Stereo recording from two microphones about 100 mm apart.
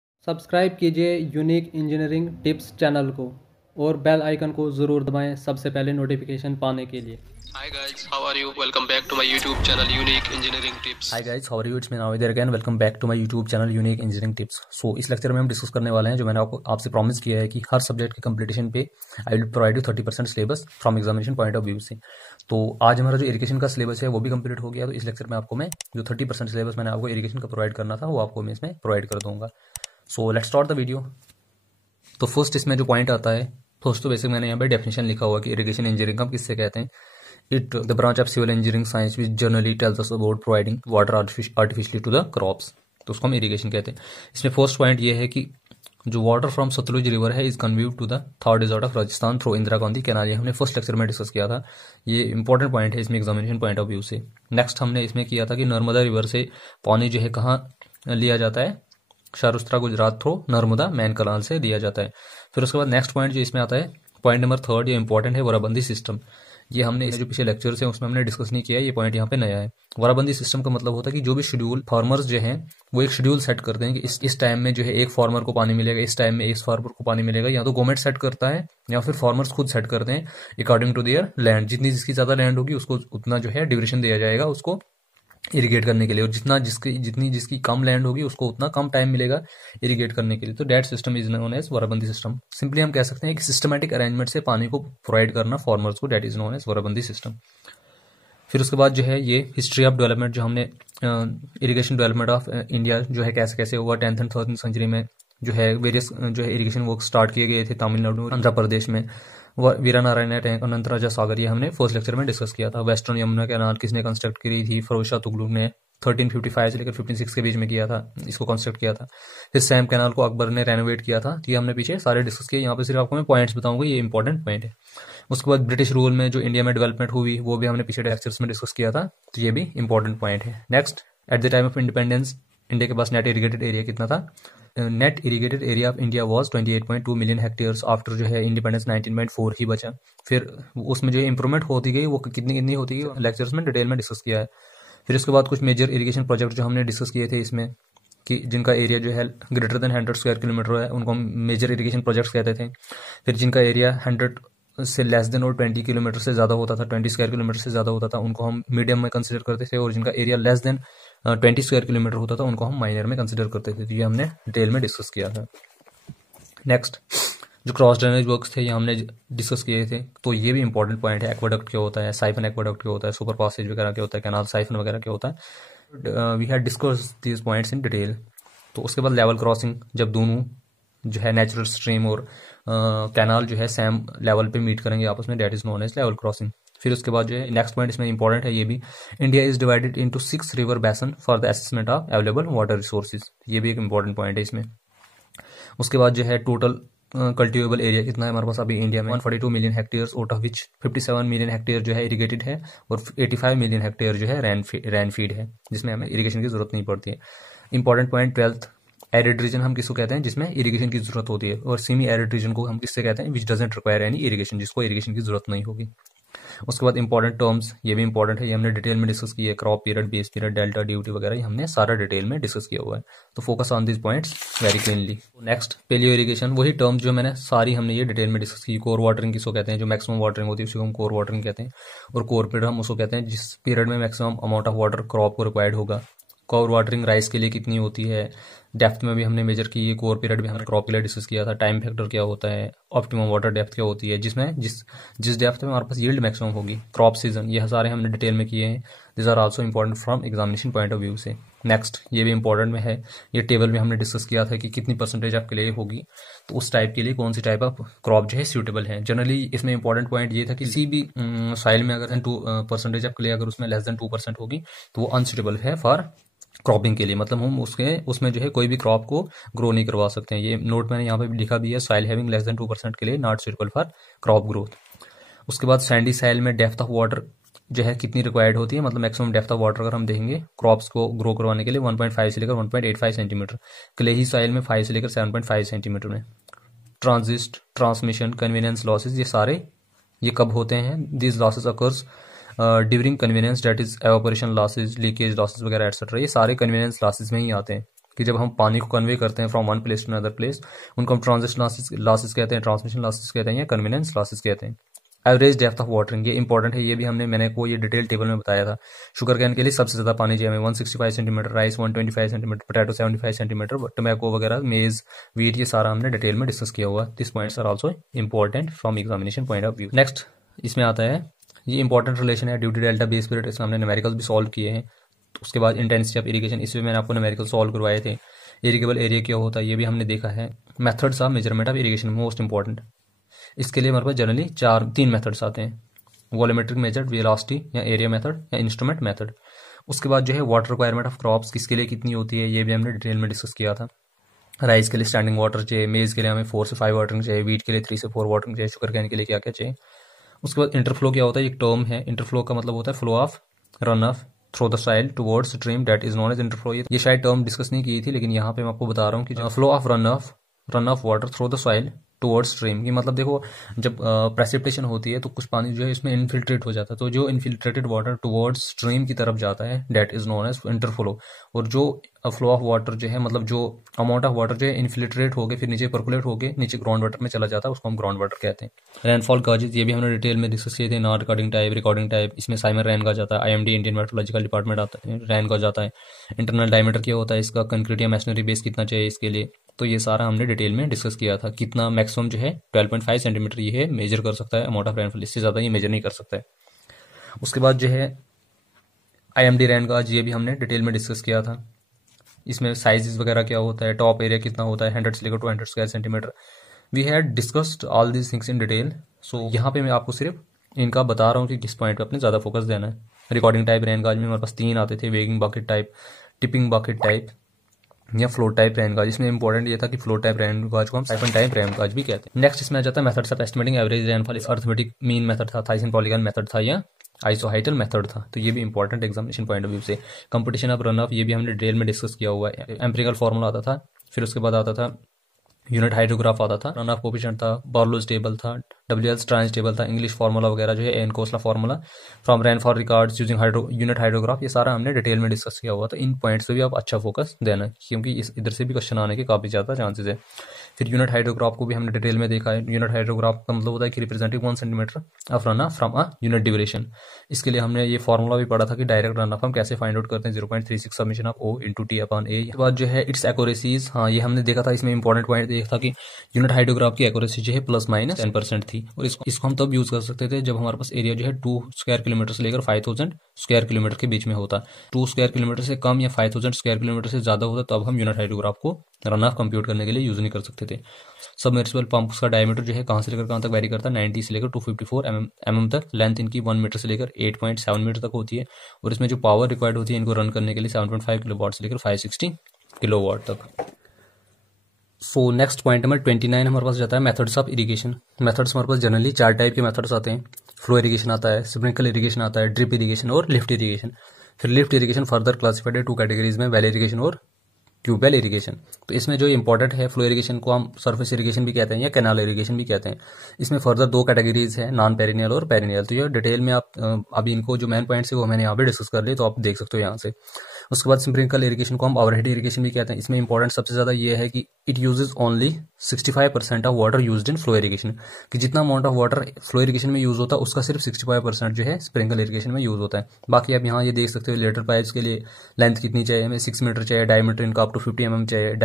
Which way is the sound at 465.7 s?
65° left (ahead or behind).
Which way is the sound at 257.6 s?
30° left (ahead or behind).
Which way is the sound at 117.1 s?
30° left (ahead or behind).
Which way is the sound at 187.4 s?
40° left (ahead or behind).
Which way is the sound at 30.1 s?
25° left (ahead or behind).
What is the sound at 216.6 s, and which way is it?
Speech, 35° left (ahead or behind).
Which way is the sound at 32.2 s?
40° left (ahead or behind).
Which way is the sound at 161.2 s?
45° left (ahead or behind).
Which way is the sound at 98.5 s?
40° left (ahead or behind).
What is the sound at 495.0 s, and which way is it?
Speech, 40° left (ahead or behind).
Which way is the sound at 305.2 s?
35° left (ahead or behind).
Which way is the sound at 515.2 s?
30° left (ahead or behind).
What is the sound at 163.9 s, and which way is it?
Speech, 35° left (ahead or behind).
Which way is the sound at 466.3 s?
50° left (ahead or behind).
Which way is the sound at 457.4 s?
40° left (ahead or behind).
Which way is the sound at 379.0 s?
90° left.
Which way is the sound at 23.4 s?
35° left (ahead or behind).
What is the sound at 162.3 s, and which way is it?
Speech, 40° left (ahead or behind).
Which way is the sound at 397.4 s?
30° left (ahead or behind).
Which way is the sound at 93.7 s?
30° left (ahead or behind).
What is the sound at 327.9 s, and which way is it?
Speech, 40° left (ahead or behind).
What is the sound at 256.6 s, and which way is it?
Speech, 25° left (ahead or behind).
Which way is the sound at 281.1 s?
40° left (ahead or behind).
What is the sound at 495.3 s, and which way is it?
Speech, 60° left (ahead or behind).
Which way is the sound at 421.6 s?
40° left (ahead or behind).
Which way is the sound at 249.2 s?
35° left (ahead or behind).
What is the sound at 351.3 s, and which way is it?
Speech, 55° left (ahead or behind).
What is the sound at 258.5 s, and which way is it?
Speech, 10° left (ahead or behind).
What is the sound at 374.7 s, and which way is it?
Speech, 35° left (ahead or behind).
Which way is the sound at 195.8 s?
40° left (ahead or behind).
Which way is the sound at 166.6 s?
35° left (ahead or behind).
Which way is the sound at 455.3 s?
40° left (ahead or behind).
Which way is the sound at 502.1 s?
40° left (ahead or behind).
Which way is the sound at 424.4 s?
45° left (ahead or behind).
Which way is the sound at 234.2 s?
35° left (ahead or behind).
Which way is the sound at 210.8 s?
30° left (ahead or behind).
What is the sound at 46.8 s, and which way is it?
Speech, 40° left (ahead or behind).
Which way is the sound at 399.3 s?
45° left (ahead or behind).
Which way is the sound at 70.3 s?
40° left (ahead or behind).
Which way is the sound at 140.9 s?
35° left (ahead or behind).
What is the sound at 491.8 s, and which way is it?
Speech, 60° left (ahead or behind).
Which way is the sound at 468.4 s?
65° left (ahead or behind).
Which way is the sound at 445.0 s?
35° left (ahead or behind).